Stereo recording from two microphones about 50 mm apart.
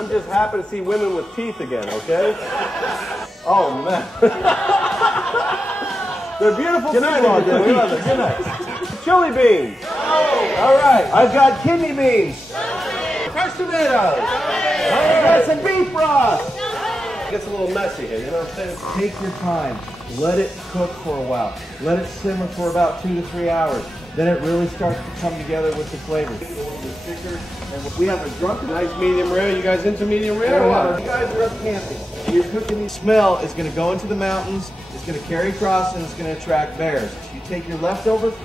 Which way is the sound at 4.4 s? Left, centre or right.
Centre.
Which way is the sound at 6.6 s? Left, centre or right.
Centre.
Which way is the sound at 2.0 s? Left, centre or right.
Centre.